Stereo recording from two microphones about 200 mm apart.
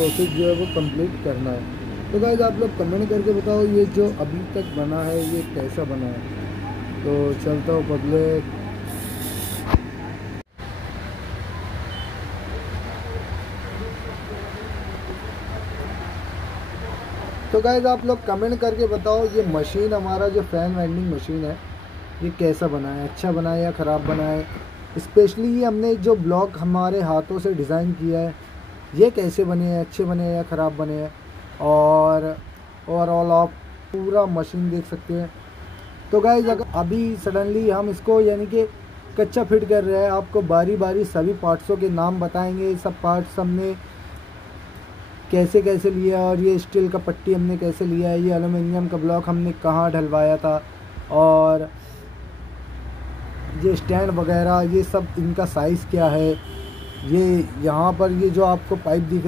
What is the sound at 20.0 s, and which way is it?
Speech, 15° right (ahead or behind).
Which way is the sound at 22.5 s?
10° right (ahead or behind).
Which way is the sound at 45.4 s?
20° right (ahead or behind).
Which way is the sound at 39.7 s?
20° right (ahead or behind).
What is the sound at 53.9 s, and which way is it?
Speech, 20° right (ahead or behind).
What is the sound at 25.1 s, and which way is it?
Speech, 15° right (ahead or behind).